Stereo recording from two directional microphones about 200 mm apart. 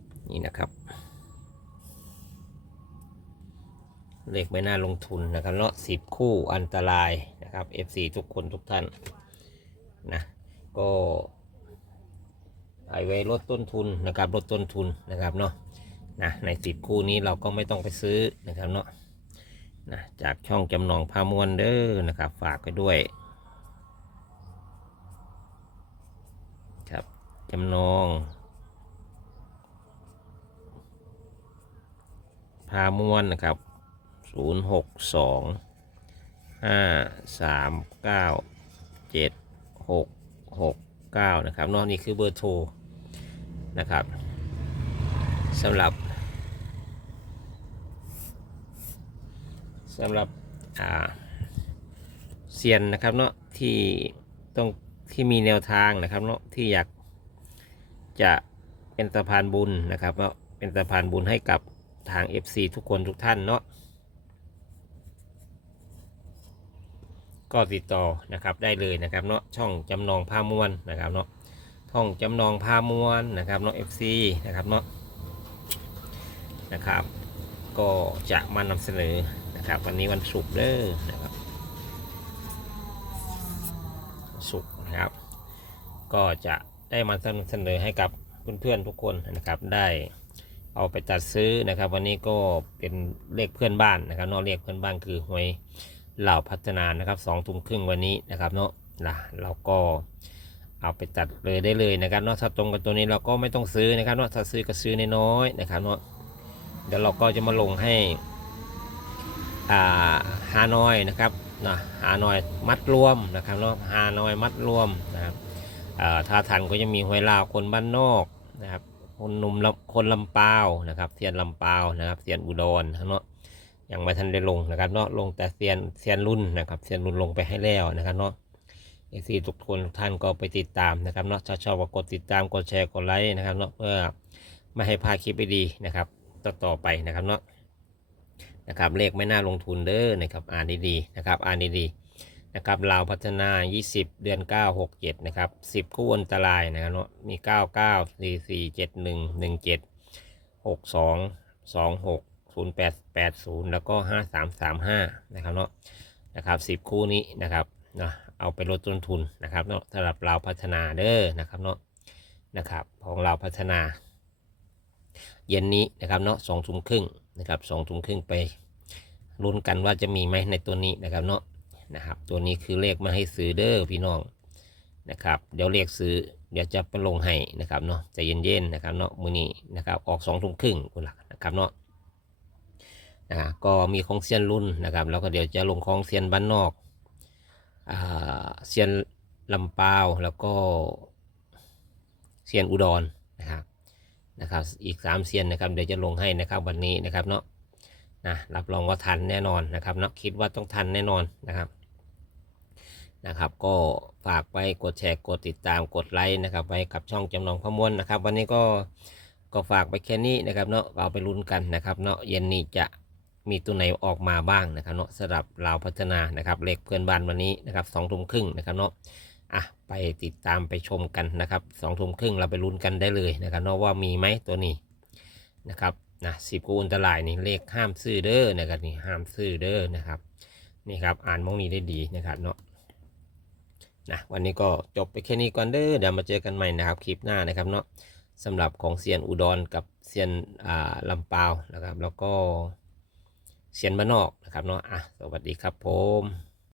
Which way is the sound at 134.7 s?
40° left (ahead or behind).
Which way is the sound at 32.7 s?
55° left (ahead or behind).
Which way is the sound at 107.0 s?
40° left (ahead or behind).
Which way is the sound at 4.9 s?
40° left (ahead or behind).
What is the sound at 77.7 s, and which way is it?
Speech, 50° left (ahead or behind).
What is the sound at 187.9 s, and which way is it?
Speech, 40° left (ahead or behind).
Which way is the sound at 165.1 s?
40° left (ahead or behind).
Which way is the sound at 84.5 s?
50° left (ahead or behind).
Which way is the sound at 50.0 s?
50° left (ahead or behind).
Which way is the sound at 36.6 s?
55° left (ahead or behind).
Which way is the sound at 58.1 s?
50° left (ahead or behind).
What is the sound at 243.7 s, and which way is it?
Speech, 40° left (ahead or behind).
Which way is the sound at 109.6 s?
45° left (ahead or behind).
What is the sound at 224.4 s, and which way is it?
Speech, 45° left (ahead or behind).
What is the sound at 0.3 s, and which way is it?
Speech, 55° left (ahead or behind).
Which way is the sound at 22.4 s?
55° left (ahead or behind).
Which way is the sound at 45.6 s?
50° left (ahead or behind).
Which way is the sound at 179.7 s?
45° left (ahead or behind).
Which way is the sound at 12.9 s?
45° left (ahead or behind).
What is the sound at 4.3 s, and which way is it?
Speech, 50° left (ahead or behind).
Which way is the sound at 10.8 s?
50° left (ahead or behind).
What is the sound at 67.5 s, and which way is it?
Speech, 40° left (ahead or behind).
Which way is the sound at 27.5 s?
50° left (ahead or behind).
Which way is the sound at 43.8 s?
45° left (ahead or behind).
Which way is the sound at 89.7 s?
40° left (ahead or behind).